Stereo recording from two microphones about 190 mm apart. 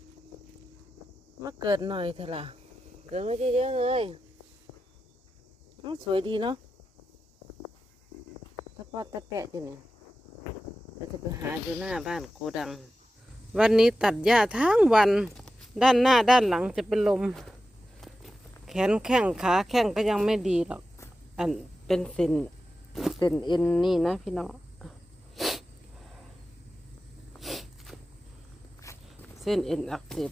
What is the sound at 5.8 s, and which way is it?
Speech, 25° right (ahead or behind).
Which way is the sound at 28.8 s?
15° left (ahead or behind).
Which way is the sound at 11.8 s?
5° right (ahead or behind).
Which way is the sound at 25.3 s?
Centre (ahead or behind).